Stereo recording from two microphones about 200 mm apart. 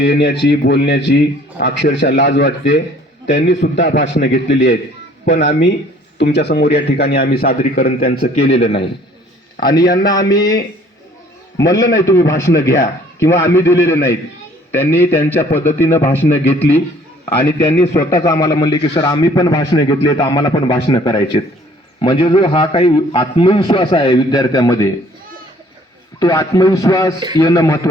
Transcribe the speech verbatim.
येण्याची बोलण्याची अक्षरशः लाज वाटते. त्यांनी सुद्धा भाषणं घेतलेली आहेत, पण आम्ही तुमच्या समोर या ठिकाणी आम्ही सादरीकरण त्यांचं केलेलं नाही. आणि यांना आम्ही म्हणलं नाही तुम्ही भाषणं घ्या किंवा आम्ही दिलेले नाहीत. त्यांनी त्यांच्या पद्धतीनं भाषणं घेतली आणि त्यांनी स्वतःच आम्हाला म्हणले की सर आम्ही पण भाषणं घेतली तर आम्हाला पण भाषणं करायचेत. म्हणजे जो हा काही आत्मविश्वास आहे विद्यार्थ्यांमध्ये, तो आत्मविश्वास येणं महत्त्वाचं.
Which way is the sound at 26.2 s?
20° left (ahead or behind).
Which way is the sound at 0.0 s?
55° left (ahead or behind).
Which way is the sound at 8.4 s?
35° left (ahead or behind).